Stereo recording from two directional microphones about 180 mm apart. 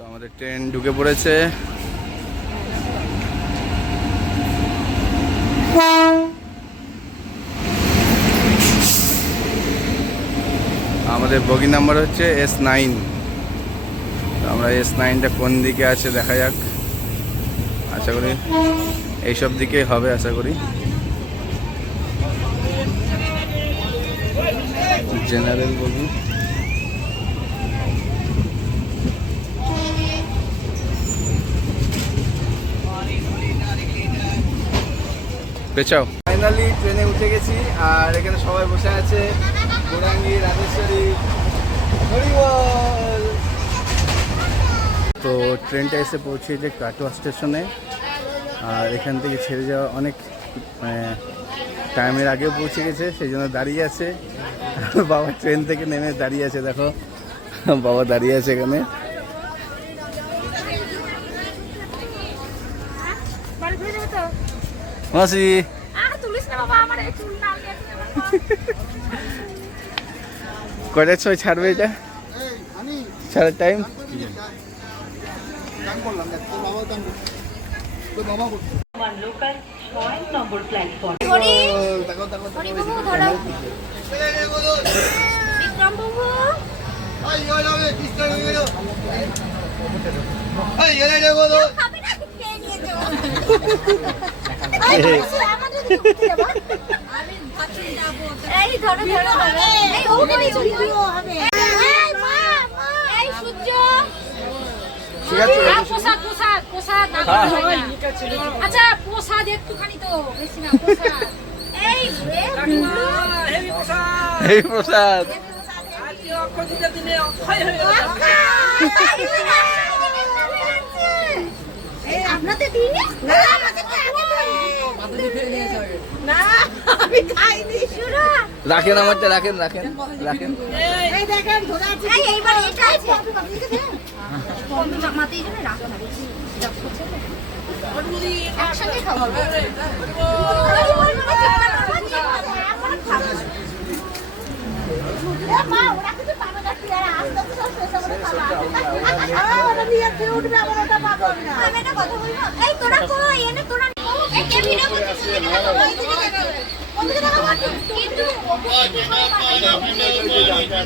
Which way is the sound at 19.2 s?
5° left (ahead or behind).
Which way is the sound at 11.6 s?
5° left (ahead or behind).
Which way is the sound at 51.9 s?
15° left (ahead or behind).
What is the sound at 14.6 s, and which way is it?
Speech, 10° left (ahead or behind).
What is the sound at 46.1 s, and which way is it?
A man's voice, 15° left (ahead or behind).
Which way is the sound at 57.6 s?
10° right (ahead or behind).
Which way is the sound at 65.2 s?
5° left (ahead or behind).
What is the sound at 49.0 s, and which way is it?
A man's voice, 15° left (ahead or behind).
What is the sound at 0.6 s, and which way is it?
Speech, 5° left (ahead or behind).